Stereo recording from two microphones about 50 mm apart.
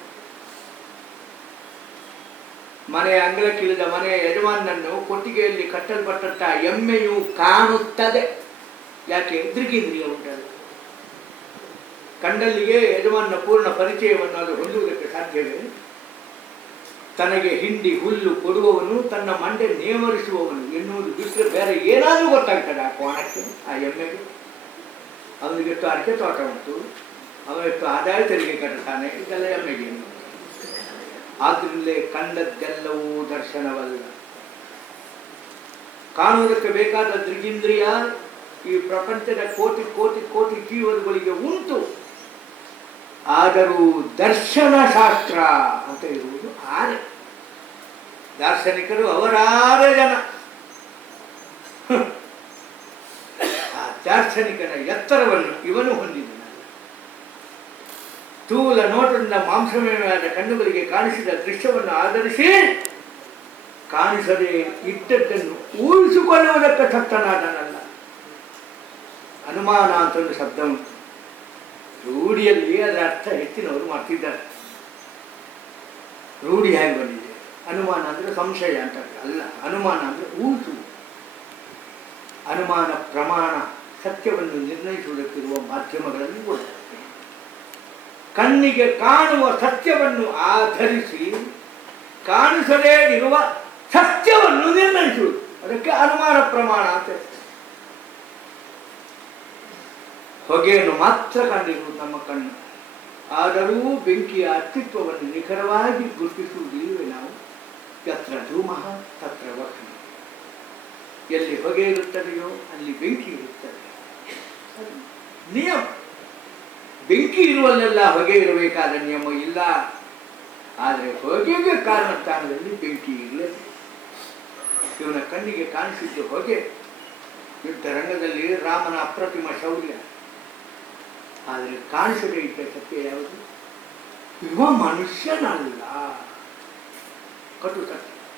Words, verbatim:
ಮನೆ ಅಂಗಳಕ್ಕಿಳಿದ ಮನೆಯ ಯಜಮಾನನನ್ನು ಕೊಟ್ಟಿಗೆಯಲ್ಲಿ ಕಟ್ಟಲ್ಪಟ್ಟ ಎಮ್ಮೆಯು ಕಾಣುತ್ತದೆ. ಯಾಕೆ? ದೃಗಿಂದ್ರಿಯ ಉಂಟದು. ಕಂಡಲ್ಲಿಗೆ ಯಜಮಾನನ ಪೂರ್ಣ ಪರಿಚಯವನ್ನು ಅದು ಹೊಂದುವುದಕ್ಕೆ ಸಾಧ್ಯವೇ? ತನಗೆ ಹಿಂಡಿ ಹುಲ್ಲು ಕೊಡುವವನು, ತನ್ನ ಮಂಡೆ ನೇಮರಿಸುವವನು ಎನ್ನುವುದು ಬಿಟ್ಟರೆ ಬೇರೆ ಏನಾದರೂ ಗೊತ್ತಾಗ್ತದೆ ಆ ಕೋಣಕ್ಕೆ, ಆ ಎಮ್ಮೆಗೆ. ಅವನಿಗೆಷ್ಟು ಅಡಿಕೆ ತೋಟ ಉಂಟು, ಅವನೆಷ್ಟು ಆದಾಯ ತೆರಿಗೆ ಕಟ್ತಾನೆ, ಇದೆಲ್ಲ ಎಮ್ಮೆಗೆ. ಆದ್ರಿಂದಲೇ ಕಂಡದ್ದೆಲ್ಲವೂ ದರ್ಶನವಲ್ಲ. ಕಾಣುವುದಕ್ಕೆ ಬೇಕಾದ ದೃಗಿಂದ್ರಿಯ ಈ ಪ್ರಪಂಚದ ಕೋಟಿ ಕೋಟಿ ಕೋಟಿ ಜೀವರುಗಳಿಗೆ ಉಂಟು. ಆದರೂ ದರ್ಶನ ಶಾಸ್ತ್ರ ಅಂತ ಇರುವುದು ಆರೆ. ದಾರ್ಶನಿಕರು ಅವರಾರೆ ಜನ. ಆ ದಾರ್ಶನಿಕನ ಎತ್ತರವನ್ನು ಇವನು ಹೊಂದಿದ್ದಾನೆ. ಸ್ಥೂಲ ನೋಟದಿಂದ ಮಾಂಸಮಯವಾದ ಕಣ್ಣುಗಳಿಗೆ ಕಾಣಿಸಿದ ದೃಶ್ಯವನ್ನು ಆಧರಿಸಿ ಕಾಣಿಸದೆ ಇಟ್ಟದ್ದನ್ನು ಊಹಿಸಿಕೊಳ್ಳುವುದಕ್ಕೆ ಶಕ್ತನಾದನಲ್ಲ. ಅನುಮಾನ ಅಂತ ಒಂದು ಶಬ್ದ ಉಂಟು. ರೂಢಿಯಲ್ಲಿ ಅದರ ಅರ್ಥ ಹೆಚ್ಚಿನವರು ಮಾಡ್ತಿದ್ದಾರೆ. ರೂಢಿಯಾಗಿ ಬಂದಿದೆ. ಅನುಮಾನ ಅಂದರೆ ಸಂಶಯ ಅಂತ ಅಲ್ಲ. ಅನುಮಾನ ಅಂದರೆ ಊಹಿಸು. ಅನುಮಾನ ಪ್ರಮಾಣ ಸತ್ಯವನ್ನು ನಿರ್ಣಯಿಸುವುದಕ್ಕಿರುವ ಮಾಧ್ಯಮಗಳಲ್ಲಿ ಕೂಡ ಕಣ್ಣಿಗೆ ಕಾಣುವ ಸತ್ಯವನ್ನು ಆಧರಿಸಿ ಕಾಣಿಸದೇ ಇರುವ ಸತ್ಯವನ್ನು ನಿರ್ಣಯಿಸುವುದು, ಅದಕ್ಕೆ ಅನುಮಾನ ಪ್ರಮಾಣ ಅಂತ. ಹೊಗೆಯನ್ನು ಮಾತ್ರ ಕಂಡಿರುವುದು ನಮ್ಮ ಕಣ್ಣು. ಆದರೂ ಬೆಂಕಿಯ ಅಸ್ತಿತ್ವವನ್ನು ನಿಖರವಾಗಿ ಗುರುತಿಸುವುದಿಲ್ಲವೇ ನಾವು? ಯತ್ರ ಧೂಮಃ ತತ್ರ ವಹ್ನಿ. ಎಲ್ಲಿ ಹೊಗೆ ಇರುತ್ತದೆಯೋ ಅಲ್ಲಿ ಬೆಂಕಿ ಇರುತ್ತದೆ. ನಿಯಮ. ಬೆಂಕಿ ಇರುವಲ್ಲೆಲ್ಲ ಹೊಗೆ ಇರಬೇಕಾದ ನಿಯಮ ಇಲ್ಲ. ಆದರೆ ಹೊಗೆಗೆ ಕಾರಣ ಸ್ಥಾನದಲ್ಲಿ ಬೆಂಕಿ ಇರಲಿಲ್ಲ. ಇವನ ಕಣ್ಣಿಗೆ ಕಾಣಿಸಿದ್ದು ಹೊಗೆ. ಯುದ್ಧ ರಂಗದಲ್ಲಿ ರಾಮನ ಅಪ್ರತಿಮ ಶೌರ್ಯ. ಆದರೆ ಕಾಣಿಸದೇ ಇದ್ದ ಸತ್ಯ ಯಾವುದು? ಇವ ಮನುಷ್ಯನಲ್ಲ. ಕಟು ಸತ್ಯ.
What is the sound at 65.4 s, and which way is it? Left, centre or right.
Speech, right.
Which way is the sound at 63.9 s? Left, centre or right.
Right.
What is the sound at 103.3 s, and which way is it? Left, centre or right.
A man's voice, right.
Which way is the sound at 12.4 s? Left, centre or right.
Right.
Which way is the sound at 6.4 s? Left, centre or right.
Right.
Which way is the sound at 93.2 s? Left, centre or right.
Right.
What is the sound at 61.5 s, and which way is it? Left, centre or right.
A man's voice, right.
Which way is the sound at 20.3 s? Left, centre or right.
Centre.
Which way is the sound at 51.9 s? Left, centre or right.
Right.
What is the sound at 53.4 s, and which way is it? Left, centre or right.
Cough, left.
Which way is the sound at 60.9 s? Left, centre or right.
Right.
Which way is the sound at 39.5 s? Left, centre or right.
Centre.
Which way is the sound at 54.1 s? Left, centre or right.
Right.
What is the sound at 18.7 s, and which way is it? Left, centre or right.
Speech, centre.